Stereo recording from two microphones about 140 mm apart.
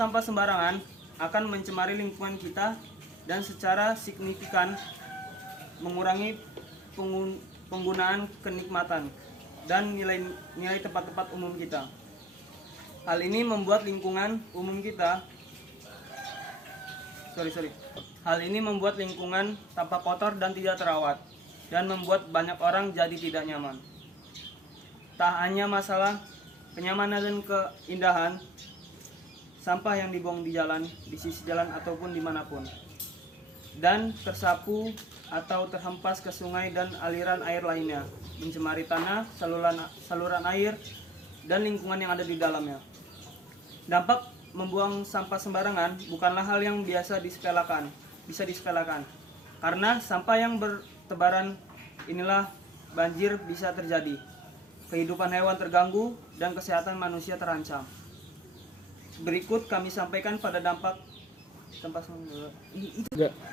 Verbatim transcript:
Sampah sembarangan akan mencemari lingkungan kita dan secara signifikan mengurangi penggunaan kenikmatan dan nilai-nilai tempat-tempat umum kita. Hal ini membuat lingkungan umum kita sorry sorry. Hal ini membuat lingkungan tampak kotor dan tidak terawat dan membuat banyak orang jadi tidak nyaman. Tak hanya masalah kenyamanan dan keindahan, sampah yang dibuang di jalan, di sisi jalan ataupun dimanapun, dan tersapu atau terhempas ke sungai dan aliran air lainnya, mencemari tanah, saluran, saluran air, dan lingkungan yang ada di dalamnya. Dampak membuang sampah sembarangan bukanlah hal yang biasa disepelekan, bisa disepelekan, karena sampah yang bertebaran inilah banjir bisa terjadi, kehidupan hewan terganggu, dan kesehatan manusia terancam. Berikut kami sampaikan pada dampak sampah sembarangan.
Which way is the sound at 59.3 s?
20° left (ahead or behind).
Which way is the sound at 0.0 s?
20° left (ahead or behind).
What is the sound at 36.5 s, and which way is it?
A man's voice, 15° left (ahead or behind).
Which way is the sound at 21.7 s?
15° left (ahead or behind).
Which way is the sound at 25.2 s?
20° left (ahead or behind).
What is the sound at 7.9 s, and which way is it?
Speech, 20° left (ahead or behind).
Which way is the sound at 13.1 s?
20° left (ahead or behind).